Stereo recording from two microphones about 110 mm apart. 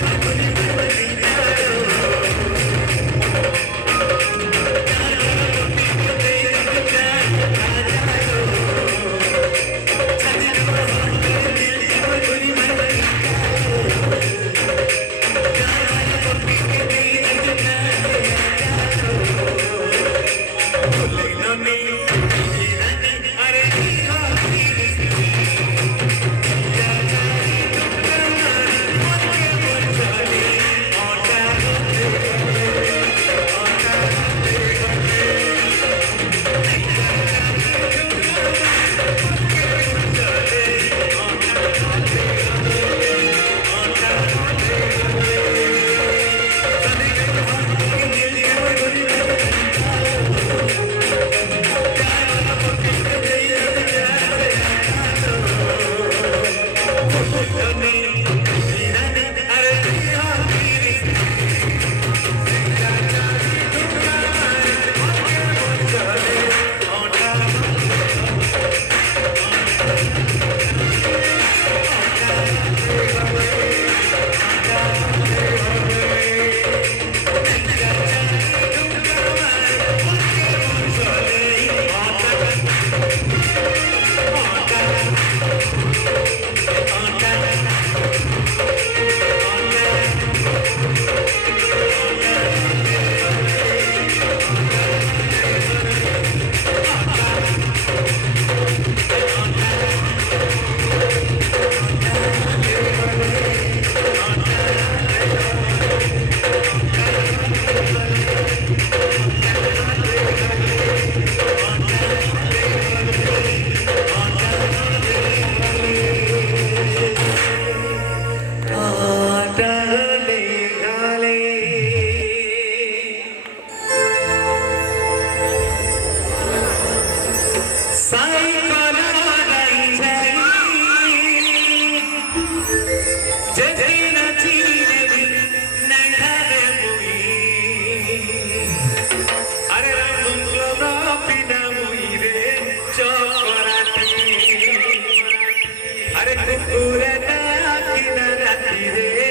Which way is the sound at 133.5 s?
25° right (ahead or behind).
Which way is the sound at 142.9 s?
25° right (ahead or behind).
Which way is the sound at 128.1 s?
25° right (ahead or behind).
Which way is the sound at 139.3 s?
25° right (ahead or behind).